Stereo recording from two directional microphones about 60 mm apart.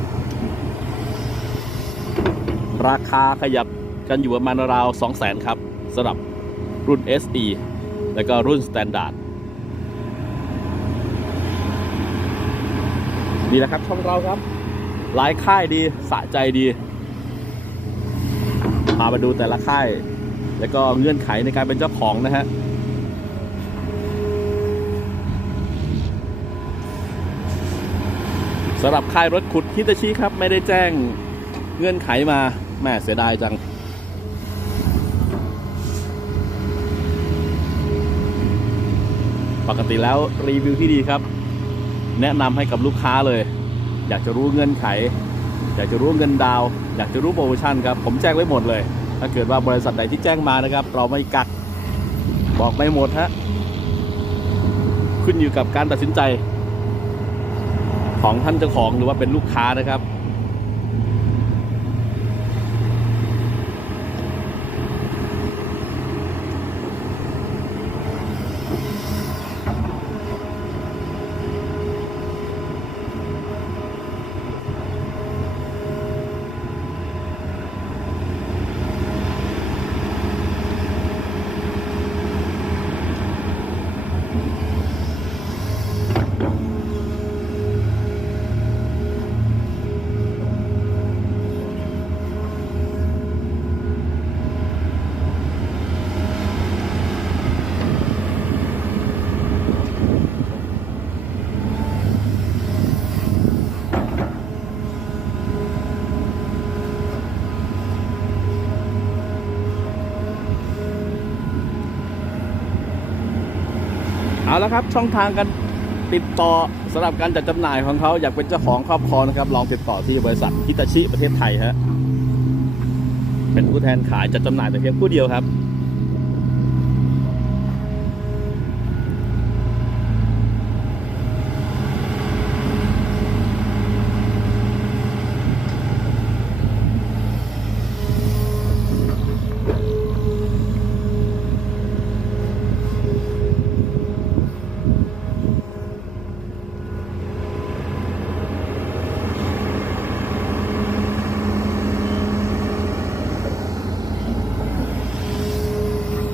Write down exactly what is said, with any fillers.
ราคาขยับกันอยู่ประมาณราว สองแสน ครับสำหรับรุ่น เอส อี แล้วก็รุ่น Standard ดีนะครับช่องเราครับหลายค่ายดีสะใจดีพามาดูแต่ละค่ายแล้วก็เงื่อนไขในการเป็นเจ้าของนะฮะสำหรับค่ายรถขุดฮิตาชิครับไม่ได้แจ้งเงื่อนไขมาแม่เสียดายจังปกติแล้วรีวิวที่ดีครับแนะนำให้กับลูกค้าเลยอยากจะรู้เงื่อนไขอยากจะรู้เงินดาวอยากจะรู้โปรโมชั่นครับผมแจ้งไว้หมดเลยถ้าเกิดว่าบริษัทใดที่แจ้งมานะครับเราไม่กักบอกไม่หมดฮะขึ้นอยู่กับการตัดสินใจของท่านเจ้าของหรือว่าเป็นลูกค้านะครับเอาละครับช่องทางการติดต่อสำหรับการจัดจำหน่ายของเขาอยากเป็นเจ้าของครอบครองนะครับลองติดต่อที่บริษัทฮิตาชิประเทศไทยฮะเป็นผู้แทนขายจัดจำหน่ายแต่เพียงผู้เดียวครับ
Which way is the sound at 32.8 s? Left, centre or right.
Left.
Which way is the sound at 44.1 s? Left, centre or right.
Left.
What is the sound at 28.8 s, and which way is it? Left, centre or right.
Speech, left.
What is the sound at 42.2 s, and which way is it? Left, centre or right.
Speech, centre.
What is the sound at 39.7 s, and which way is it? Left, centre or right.
Speech, left.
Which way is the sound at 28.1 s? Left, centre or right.
Right.